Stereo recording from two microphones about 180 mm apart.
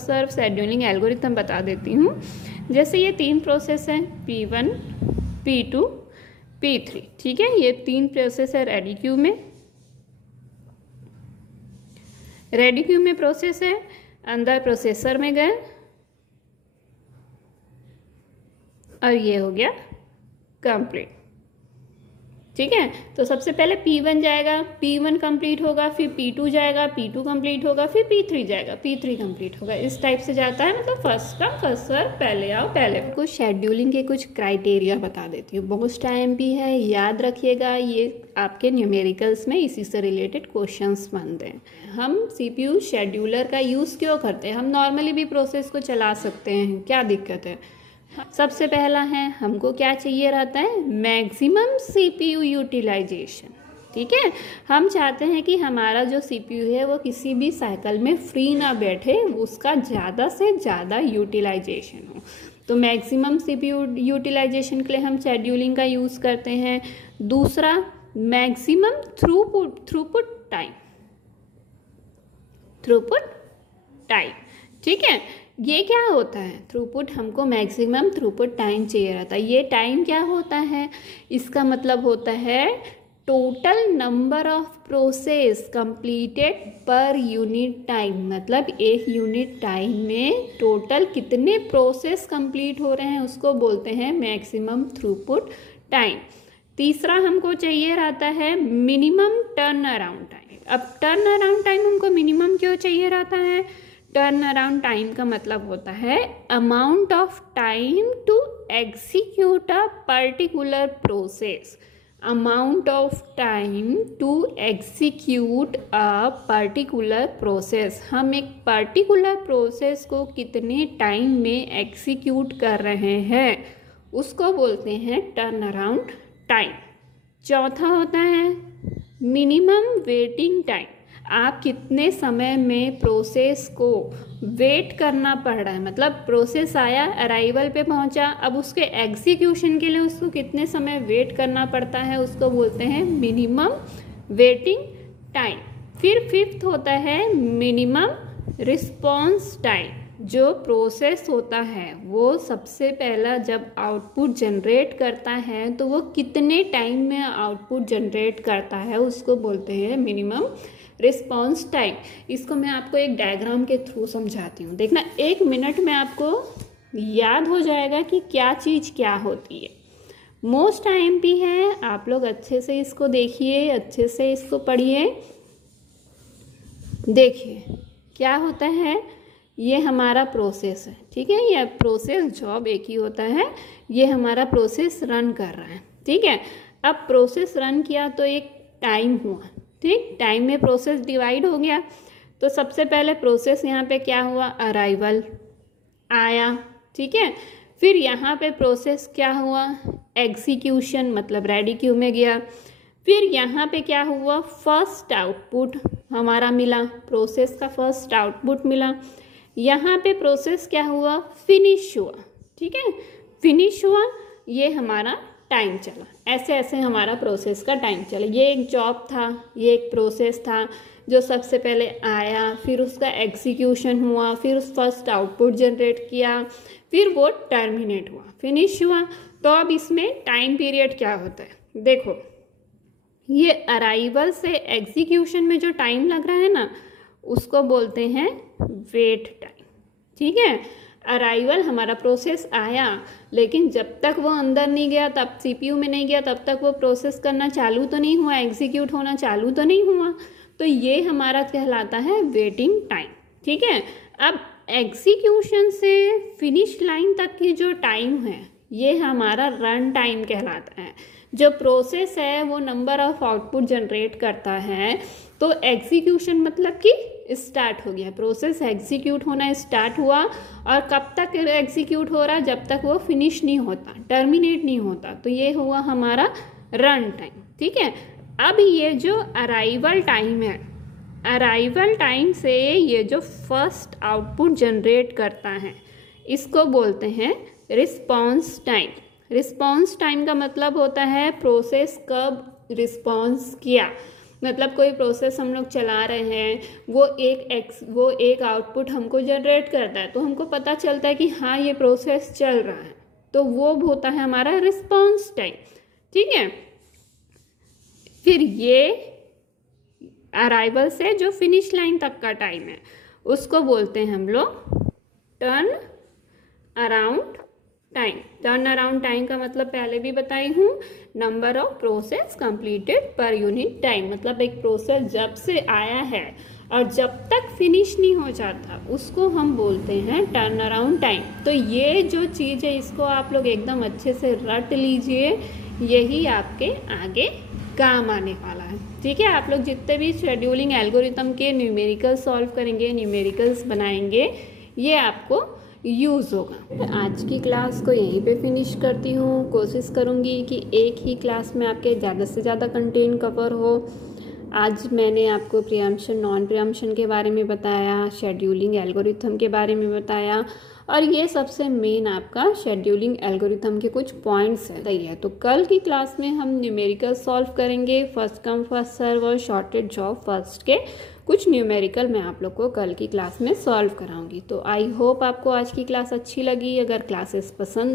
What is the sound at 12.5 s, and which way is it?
A woman's voice, 50° left (ahead or behind).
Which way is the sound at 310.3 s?
50° left (ahead or behind).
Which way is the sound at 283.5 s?
55° left (ahead or behind).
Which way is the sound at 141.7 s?
45° left (ahead or behind).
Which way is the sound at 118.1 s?
50° left (ahead or behind).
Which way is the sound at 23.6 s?
45° left (ahead or behind).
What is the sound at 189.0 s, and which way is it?
A woman's voice, 45° left (ahead or behind).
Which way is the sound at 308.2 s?
50° left (ahead or behind).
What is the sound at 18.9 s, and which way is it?
A woman's voice, 55° left (ahead or behind).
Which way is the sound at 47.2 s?
45° left (ahead or behind).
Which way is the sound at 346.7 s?
25° left (ahead or behind).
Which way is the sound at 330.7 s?
40° left (ahead or behind).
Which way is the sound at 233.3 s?
50° left (ahead or behind).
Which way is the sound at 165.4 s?
35° left (ahead or behind).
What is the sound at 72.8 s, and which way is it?
A woman's voice, 45° left (ahead or behind).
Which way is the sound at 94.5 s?
40° left (ahead or behind).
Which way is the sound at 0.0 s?
50° left (ahead or behind).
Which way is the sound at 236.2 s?
45° left (ahead or behind).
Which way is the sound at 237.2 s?
45° left (ahead or behind).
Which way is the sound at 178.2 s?
50° left (ahead or behind).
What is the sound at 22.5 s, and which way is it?
A woman's voice, 45° left (ahead or behind).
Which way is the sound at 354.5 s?
25° left (ahead or behind).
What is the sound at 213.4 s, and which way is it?
A woman's voice, 50° left (ahead or behind).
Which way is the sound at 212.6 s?
40° left (ahead or behind).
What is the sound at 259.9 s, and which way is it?
A woman's voice, 40° left (ahead or behind).